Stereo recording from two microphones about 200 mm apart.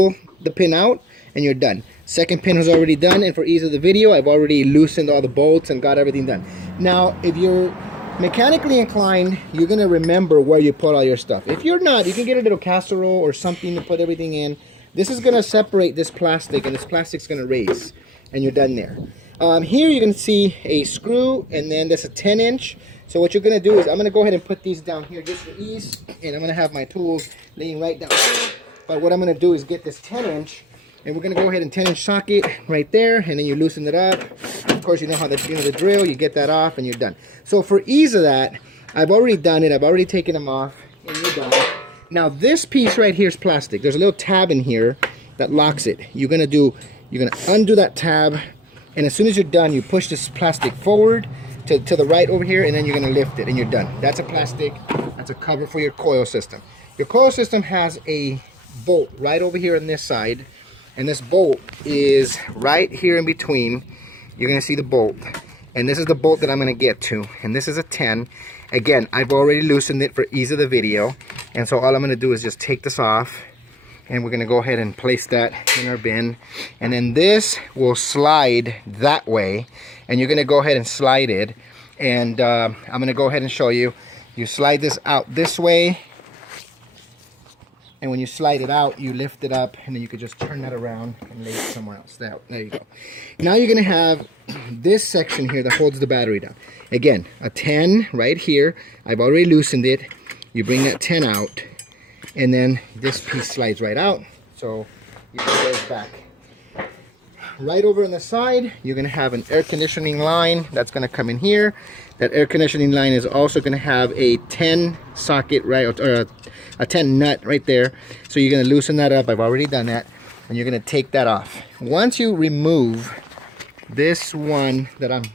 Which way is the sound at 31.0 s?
50° right (ahead or behind).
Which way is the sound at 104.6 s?
35° right (ahead or behind).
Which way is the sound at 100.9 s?
45° right (ahead or behind).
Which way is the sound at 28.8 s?
35° right (ahead or behind).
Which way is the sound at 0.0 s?
45° right (ahead or behind).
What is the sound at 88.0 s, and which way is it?
Speech, 35° right (ahead or behind).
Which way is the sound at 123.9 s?
45° right (ahead or behind).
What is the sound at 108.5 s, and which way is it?
Speech, 55° right (ahead or behind).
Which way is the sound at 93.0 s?
40° right (ahead or behind).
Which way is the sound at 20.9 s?
35° right (ahead or behind).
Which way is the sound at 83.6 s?
5° right (ahead or behind).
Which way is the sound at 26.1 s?
50° right (ahead or behind).